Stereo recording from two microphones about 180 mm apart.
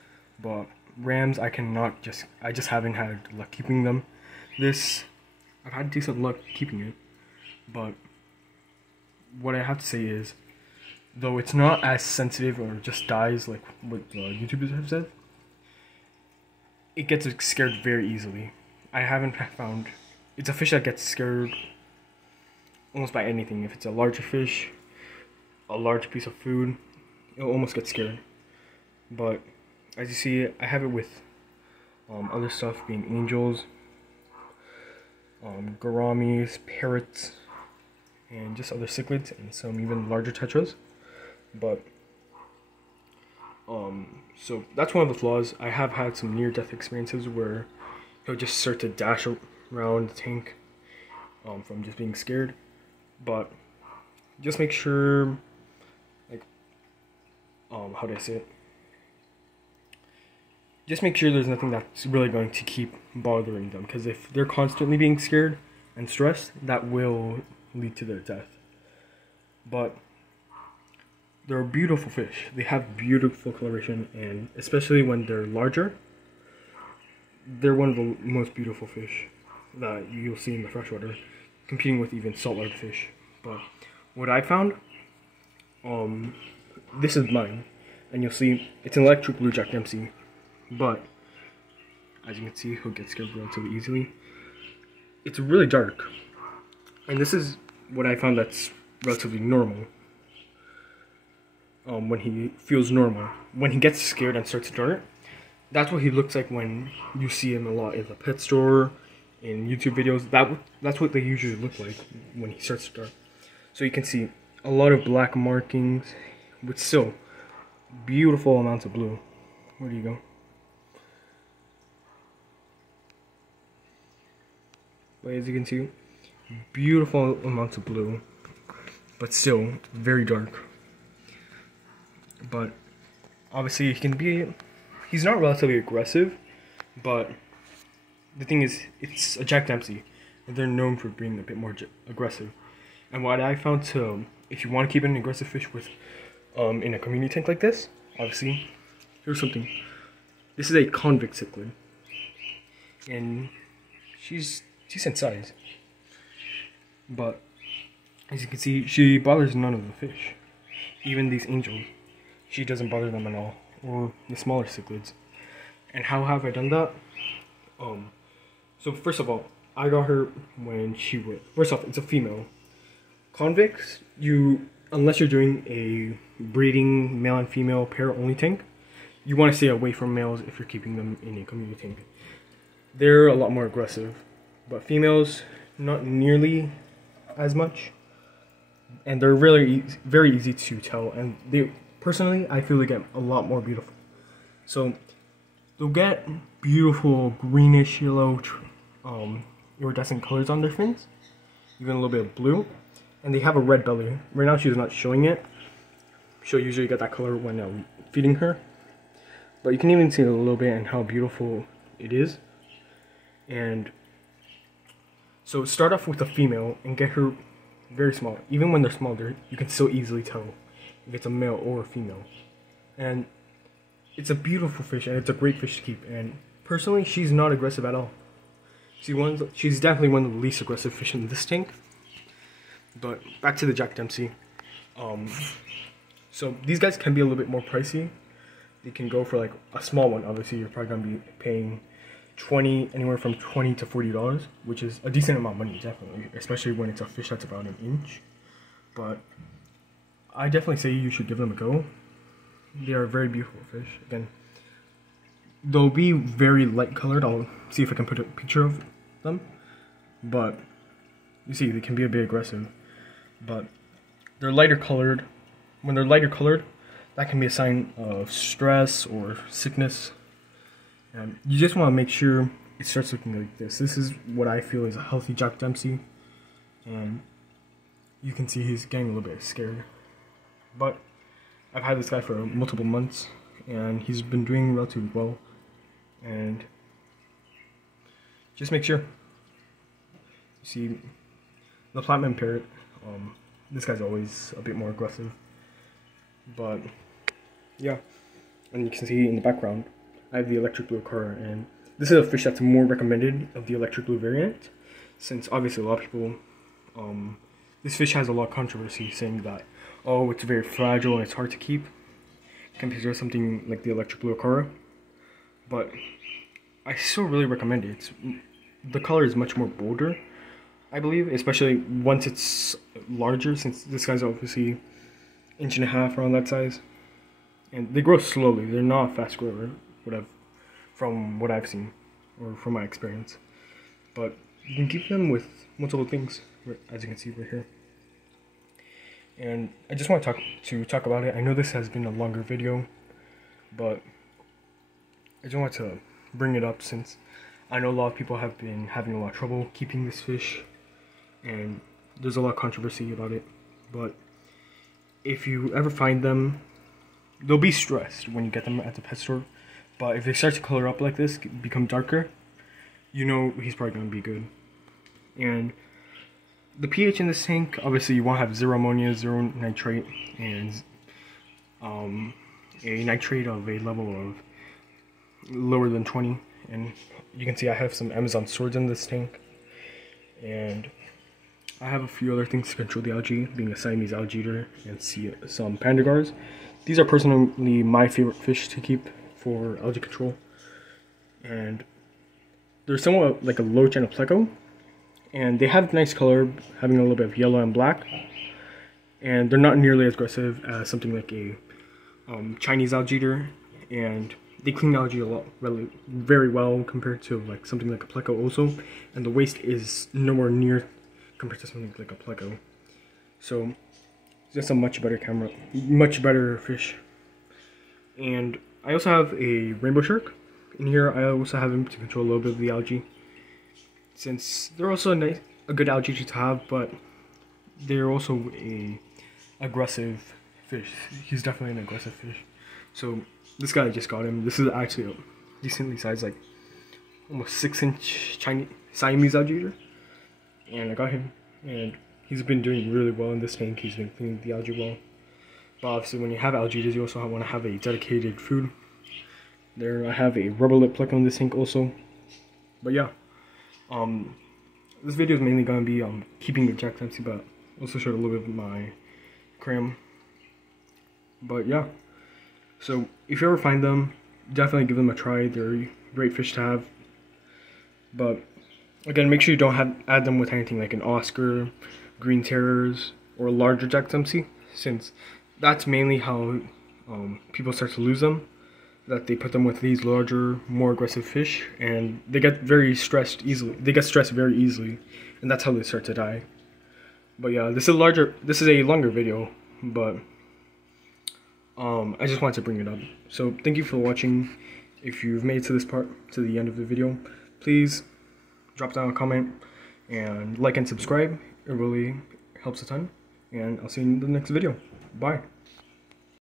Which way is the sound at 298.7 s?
5° left (ahead or behind).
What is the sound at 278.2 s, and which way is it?
Speech, 10° left (ahead or behind).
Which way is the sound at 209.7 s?
5° right (ahead or behind).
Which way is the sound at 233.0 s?
5° right (ahead or behind).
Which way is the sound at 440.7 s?
10° left (ahead or behind).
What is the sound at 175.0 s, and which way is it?
Speech, 15° left (ahead or behind).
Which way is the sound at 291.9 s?
10° left (ahead or behind).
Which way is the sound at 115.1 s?
Centre (ahead or behind).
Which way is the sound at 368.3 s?
Centre (ahead or behind).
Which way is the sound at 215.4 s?
5° left (ahead or behind).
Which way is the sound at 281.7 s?
10° left (ahead or behind).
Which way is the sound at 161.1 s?
10° right (ahead or behind).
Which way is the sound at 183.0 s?
5° left (ahead or behind).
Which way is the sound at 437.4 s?
5° left (ahead or behind).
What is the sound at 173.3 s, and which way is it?
Speech, 10° left (ahead or behind).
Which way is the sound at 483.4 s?
Centre (ahead or behind).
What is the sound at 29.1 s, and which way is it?
Speech, centre (ahead or behind).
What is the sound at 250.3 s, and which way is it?
Speech, 10° left (ahead or behind).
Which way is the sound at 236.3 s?
Centre (ahead or behind).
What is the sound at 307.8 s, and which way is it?
Speech, centre (ahead or behind).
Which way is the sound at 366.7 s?
5° right (ahead or behind).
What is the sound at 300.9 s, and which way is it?
Speech, 15° left (ahead or behind).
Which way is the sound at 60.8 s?
5° left (ahead or behind).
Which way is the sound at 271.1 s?
10° left (ahead or behind).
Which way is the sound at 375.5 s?
5° left (ahead or behind).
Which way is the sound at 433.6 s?
Centre (ahead or behind).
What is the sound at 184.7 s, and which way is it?
Speech, 5° left (ahead or behind).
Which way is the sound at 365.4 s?
5° right (ahead or behind).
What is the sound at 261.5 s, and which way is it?
Speech, 5° left (ahead or behind).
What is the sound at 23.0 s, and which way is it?
Speech, centre (ahead or behind).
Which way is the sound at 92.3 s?
5° right (ahead or behind).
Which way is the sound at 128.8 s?
15° right (ahead or behind).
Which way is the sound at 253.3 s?
10° left (ahead or behind).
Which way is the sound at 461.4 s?
5° left (ahead or behind).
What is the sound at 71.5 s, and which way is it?
Speech, 5° left (ahead or behind).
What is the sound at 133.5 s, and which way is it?
Speech, centre (ahead or behind).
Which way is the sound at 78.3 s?
5° left (ahead or behind).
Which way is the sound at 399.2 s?
Centre (ahead or behind).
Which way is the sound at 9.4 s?
5° left (ahead or behind).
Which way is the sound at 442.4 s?
10° left (ahead or behind).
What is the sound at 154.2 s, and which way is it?
Speech, 5° left (ahead or behind).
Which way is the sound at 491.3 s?
5° right (ahead or behind).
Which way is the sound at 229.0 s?
5° left (ahead or behind).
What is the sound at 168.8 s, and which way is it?
Speech, 5° left (ahead or behind).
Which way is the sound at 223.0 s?
15° left (ahead or behind).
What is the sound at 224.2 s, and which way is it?
Speech, 10° left (ahead or behind).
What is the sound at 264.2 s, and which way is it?
Speech, 5° left (ahead or behind).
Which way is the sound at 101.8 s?
Centre (ahead or behind).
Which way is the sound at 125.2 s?
5° right (ahead or behind).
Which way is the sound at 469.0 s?
Centre (ahead or behind).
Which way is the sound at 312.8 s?
5° right (ahead or behind).